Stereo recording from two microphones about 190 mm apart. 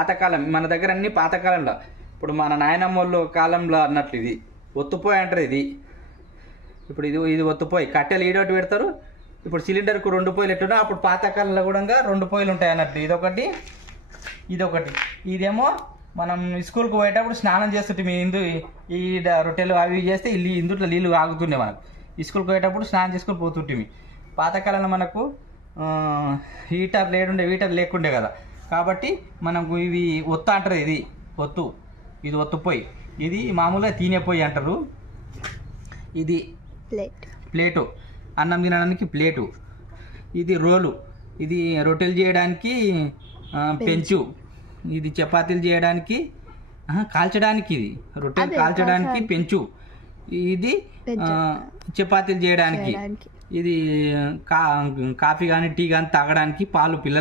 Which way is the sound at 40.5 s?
65° right (ahead or behind).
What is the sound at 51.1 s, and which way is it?
Speech, 60° right (ahead or behind).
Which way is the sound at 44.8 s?
60° right (ahead or behind).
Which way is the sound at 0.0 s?
50° right (ahead or behind).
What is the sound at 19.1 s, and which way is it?
A man's voice, 45° right (ahead or behind).